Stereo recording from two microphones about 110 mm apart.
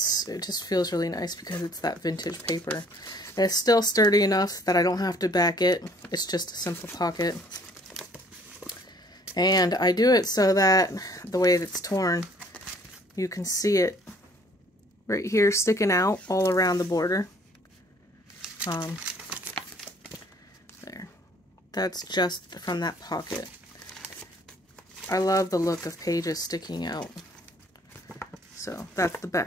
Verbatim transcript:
it just feels really nice because it's that vintage paper. And it's still sturdy enough that I don't have to back it. It's just a simple pocket. And I do it so that the way it's torn, you can see it right here sticking out all around the border. Um, there. That's just from that pocket. I love the look of pages sticking out. So that's the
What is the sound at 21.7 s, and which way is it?
Speech, 35° left (ahead or behind).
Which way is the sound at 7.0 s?
35° left (ahead or behind).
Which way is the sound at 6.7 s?
20° left (ahead or behind).